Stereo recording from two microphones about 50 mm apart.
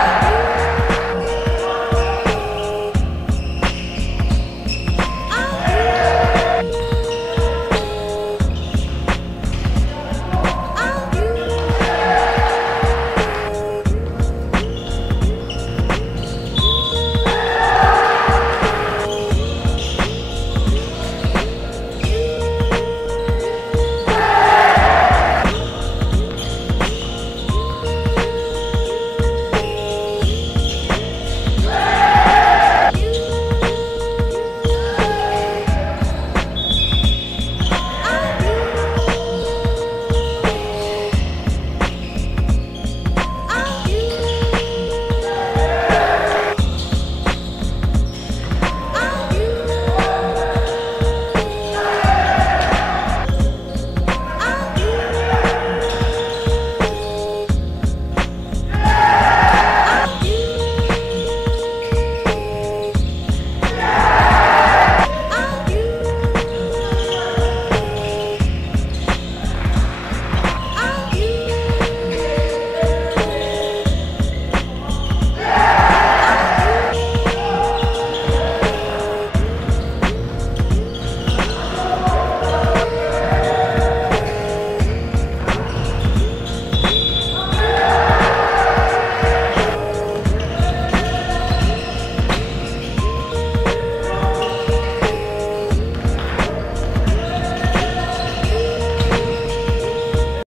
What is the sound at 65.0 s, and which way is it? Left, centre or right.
Music, centre.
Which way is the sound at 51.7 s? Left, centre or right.
Centre.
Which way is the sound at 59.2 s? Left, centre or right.
Centre.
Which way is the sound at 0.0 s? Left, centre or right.
Centre.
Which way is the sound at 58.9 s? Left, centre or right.
Left.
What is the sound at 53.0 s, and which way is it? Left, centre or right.
Music, centre.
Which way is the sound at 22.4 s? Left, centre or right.
Centre.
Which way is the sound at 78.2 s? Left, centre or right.
Centre.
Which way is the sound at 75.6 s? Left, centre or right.
Centre.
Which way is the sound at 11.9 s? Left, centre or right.
Centre.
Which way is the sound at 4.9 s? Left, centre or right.
Centre.